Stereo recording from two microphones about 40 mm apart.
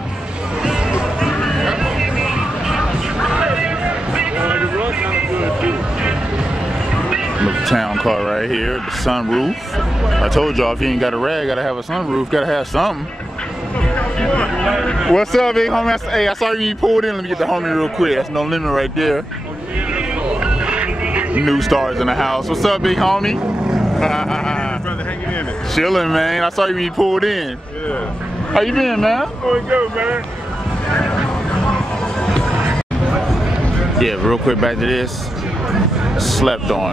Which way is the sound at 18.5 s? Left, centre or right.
Centre.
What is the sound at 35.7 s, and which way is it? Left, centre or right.
Music, centre.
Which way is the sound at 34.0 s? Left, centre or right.
Centre.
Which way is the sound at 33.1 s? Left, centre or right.
Centre.